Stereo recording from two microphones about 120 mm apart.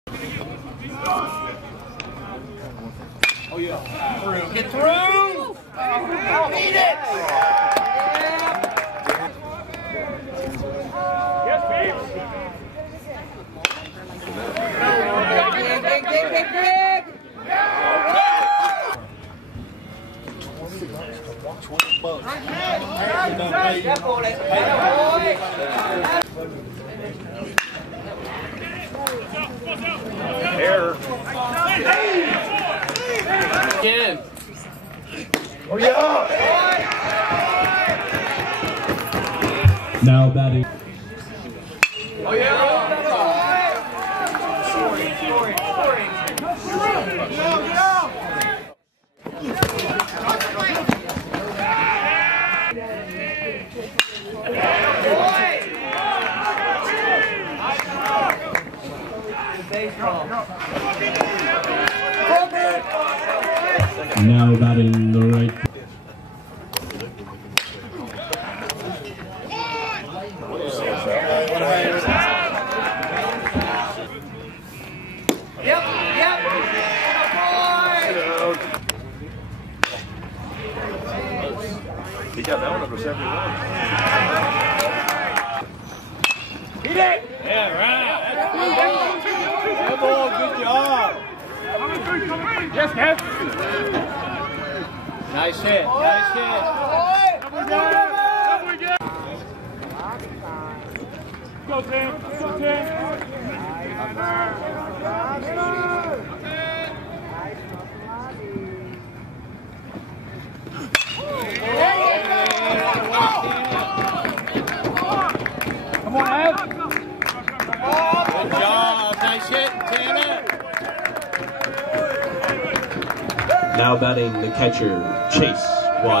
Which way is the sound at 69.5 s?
10° left (ahead or behind).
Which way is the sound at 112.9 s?
15° left (ahead or behind).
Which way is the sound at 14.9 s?
40° right (ahead or behind).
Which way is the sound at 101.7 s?
35° right (ahead or behind).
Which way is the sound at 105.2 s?
40° right (ahead or behind).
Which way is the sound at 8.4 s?
35° right (ahead or behind).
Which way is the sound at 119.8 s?
40° left (ahead or behind).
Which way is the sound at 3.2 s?
5° right (ahead or behind).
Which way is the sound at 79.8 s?
Centre (ahead or behind).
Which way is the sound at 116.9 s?
30° left (ahead or behind).